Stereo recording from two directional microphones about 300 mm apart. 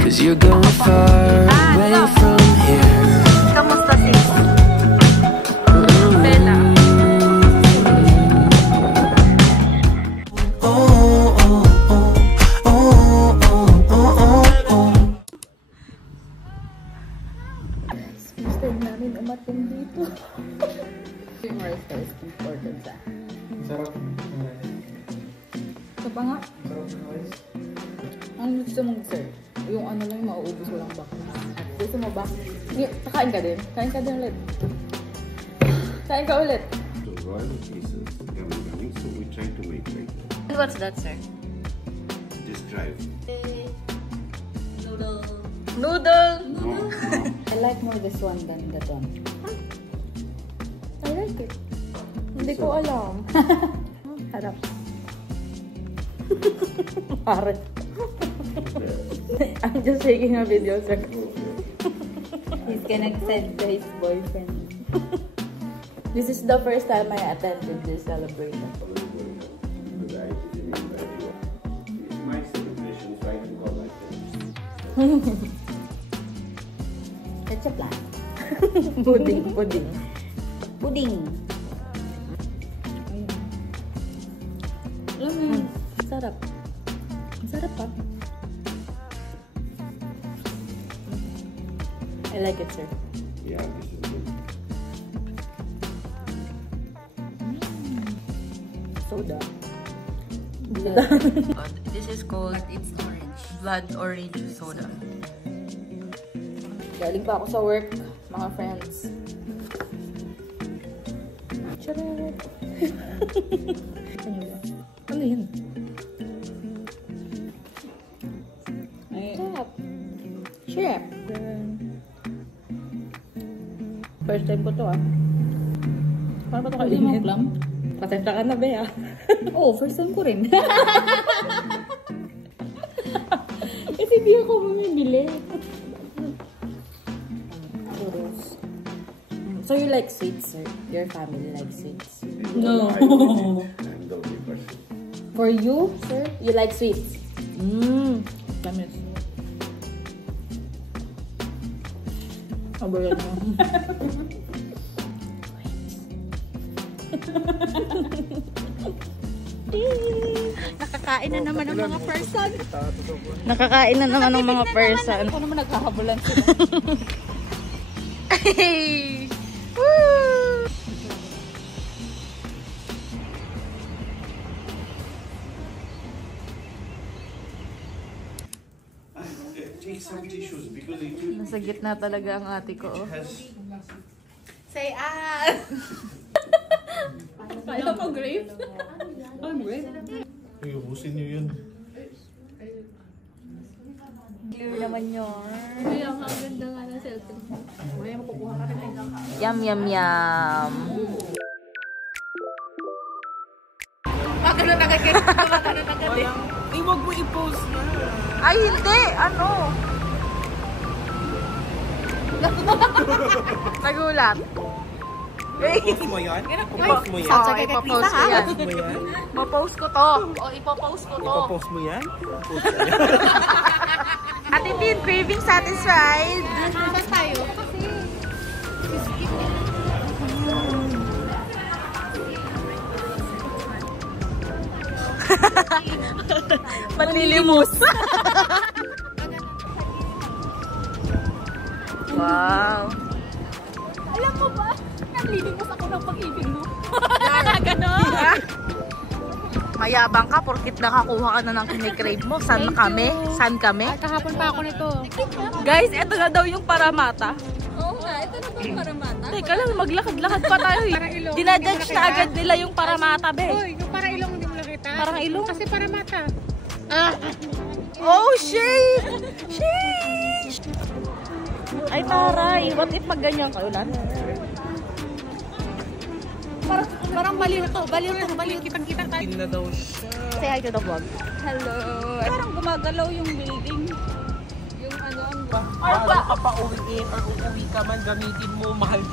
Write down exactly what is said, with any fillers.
'cause you're going far away from here. Kamusta sis? Bella. Instead namin umatin dito. Yung rice is important sa. Sarap. Sa pa nga? Sarap ng rice. Ang gusto mong serve? Yung ano lang, mauubos mo lang ba? Gusto mo ba? Kakain ka din? Kain ka din ulit. Kain ka ulit. So royal pieces, gummy, so we try to make like that. And what's that, sir? Just drive. Noodle. Noodle! No, no. I like more this one than that one. Huh? I like it. Hindi so, ko alam. Harap. Harap. I'm just taking a video, sir. He's gonna send to his boyfriend. This is the first time I attended this celebration. It's my celebration, so I can go like this. That's a plan. Pudding, pudding. Pudding. Alam mo yun, sarap. Sarap pa. I like it, sir. Yeah, this is good. Mm. Soda. Blood. This is called, it's orange. Blood orange soda. Galing pa ako sa work, mga friends. Charot. Ano ba? Ano yun? Shrimp. Shrimp. First time ko to ah. Paano ba ito kainin? Pasensya ka na ba ah? Oo, oh, first time ko rin. Kasi hindi ako bumibili. So you like sweets, sir? Your family likes sweets? No. I'm the only person. For you, sir? You like sweets? Mmm. Tamis. Abayan mo. Nakakain na naman ng mga person. Nakakain na naman ng mga person. Ako naman naghahabulan sila. Hey! Woo! Take some tissues because it nasa gitna talaga ang ate ko. Oh. Say ah! Kaya ko grape? Oh, grape? Ay, ubusin niyo yun. Clear naman yun. Ay, ang ganda nga ng selfie. Yum, yum, yum. Ah, ganun agad kayo. Ganun agad eh. Eh, wag mo i-post na. Ay, hindi. Ano? Nagulat. Ipopost mo yan? Ipopost mo yan? Oo, ipopost ko yan. Ipopost ko to. O, ipopost ko to. Ipopost mo yan? Ate Tin, craving satisfied. Saan tayo? Manlilimus. Wow. Alam mo ba? Nanlilimus ako ng pag-ibig mo. Ganon. Mayabang ka, porkit nakakuha ka na ng kinikrave mo. San kami? San kami? Ay, kahapon pa ako nito. Guys, ito na daw yung paramata. Oo nga, ito na daw yung paramata. Teka lang, maglakad-lakad pa tayo. Dinadjudge na agad nila yung paramata, be. Uy, yung para ilong hindi mo nakita. Parang ilong? Kasi paramata. Ah! Oh, shit! Shit! Ay, taray. What if magganyan ka ulan? Parang, parang baliw to. Baliw to. Baliw. Kitang-kita tayo. Pin na daw siya. Say hi to the vlog. Hello. Parang gumagalaw yung building. Yung ano, ang... Paano ka pa uwiin or uuwi ka man, gamitin mo, mahal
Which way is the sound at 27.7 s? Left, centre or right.
Centre.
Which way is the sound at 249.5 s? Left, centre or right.
Centre.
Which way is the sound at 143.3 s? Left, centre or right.
Centre.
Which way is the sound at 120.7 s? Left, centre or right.
Centre.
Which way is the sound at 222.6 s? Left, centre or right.
Centre.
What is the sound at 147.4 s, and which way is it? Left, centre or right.
Music, centre.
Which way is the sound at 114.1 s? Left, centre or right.
Centre.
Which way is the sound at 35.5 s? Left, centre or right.
Centre.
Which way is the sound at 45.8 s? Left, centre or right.
Centre.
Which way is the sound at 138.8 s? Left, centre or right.
Centre.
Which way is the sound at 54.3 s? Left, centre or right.
Centre.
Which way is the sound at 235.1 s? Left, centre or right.
Centre.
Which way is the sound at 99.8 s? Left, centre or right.
Centre.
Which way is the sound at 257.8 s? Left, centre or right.
Centre.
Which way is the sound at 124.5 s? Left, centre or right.
Centre.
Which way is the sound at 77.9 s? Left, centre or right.
Centre.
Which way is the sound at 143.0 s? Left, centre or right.
Centre.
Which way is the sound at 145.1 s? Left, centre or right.
Centre.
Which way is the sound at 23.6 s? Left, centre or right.
Centre.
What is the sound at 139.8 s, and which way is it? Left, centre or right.
A woman's voice, centre.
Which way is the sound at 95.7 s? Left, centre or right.
Centre.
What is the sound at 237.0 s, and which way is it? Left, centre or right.
A woman's voice, centre.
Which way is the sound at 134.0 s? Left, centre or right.
Centre.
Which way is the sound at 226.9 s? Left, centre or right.
Left.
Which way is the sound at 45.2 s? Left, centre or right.
Centre.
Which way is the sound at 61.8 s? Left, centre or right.
Centre.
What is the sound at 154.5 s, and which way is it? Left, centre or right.
Music, centre.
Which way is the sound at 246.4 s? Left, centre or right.
Centre.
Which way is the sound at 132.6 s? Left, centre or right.
Centre.